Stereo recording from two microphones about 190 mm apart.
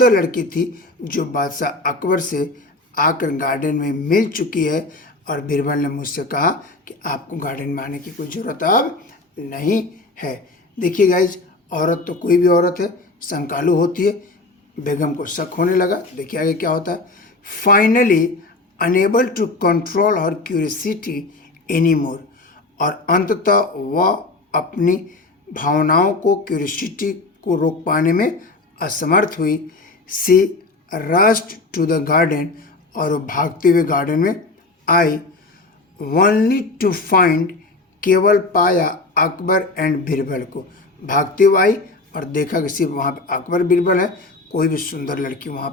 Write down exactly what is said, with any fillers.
तो लड़की थी जो बादशाह अकबर से आकर गार्डन में मिल चुकी है और बीरबल ने मुझसे कहा कि आपको गार्डन में आने की कोई ज़रूरत अब नहीं है। देखिए गाइज, औरत तो कोई भी औरत है, संकालू होती है। बेगम को शक होने लगा। देखिए आगे क्या होता है। Finally unable to control her curiosity any more, और अंततः वह अपनी भावनाओं को, क्यूरियोसिटी को रोक पाने में असमर्थ हुई। सी रश्ड टू द गार्डन, और वो भागते हुए गार्डन में आई। ओनली टू फाइंड, केवल पाया अकबर एंड बीरबल को। भागते हुए आई और देखा कि सिर्फ वहाँ पे अकबर बीरबल है, कोई भी सुंदर लड़की वहाँ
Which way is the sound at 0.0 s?
50° left (ahead or behind).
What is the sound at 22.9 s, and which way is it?
Speech, 45° left (ahead or behind).